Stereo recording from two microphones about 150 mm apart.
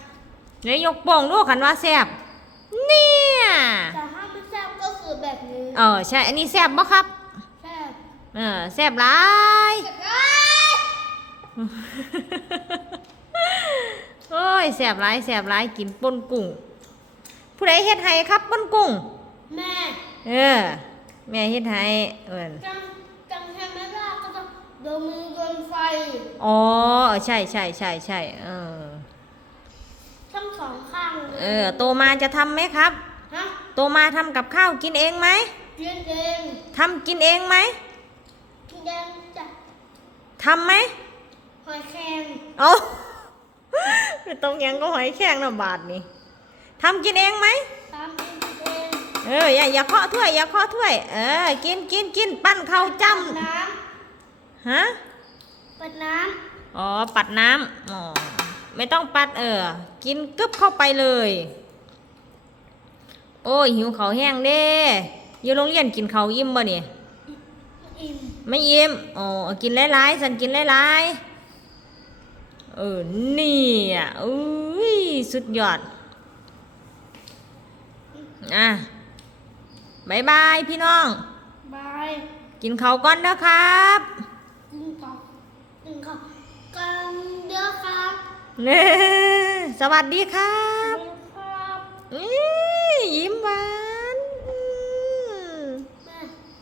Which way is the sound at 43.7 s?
10° right (ahead or behind).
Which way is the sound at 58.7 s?
10° right (ahead or behind).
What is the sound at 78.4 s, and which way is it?
A woman's voice, 20° right (ahead or behind).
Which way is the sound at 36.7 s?
20° right (ahead or behind).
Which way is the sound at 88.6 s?
20° right (ahead or behind).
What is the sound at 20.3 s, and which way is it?
A woman's voice, 15° right (ahead or behind).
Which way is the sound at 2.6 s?
15° right (ahead or behind).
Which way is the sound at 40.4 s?
20° right (ahead or behind).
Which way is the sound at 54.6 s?
15° right (ahead or behind).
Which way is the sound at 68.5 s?
25° right (ahead or behind).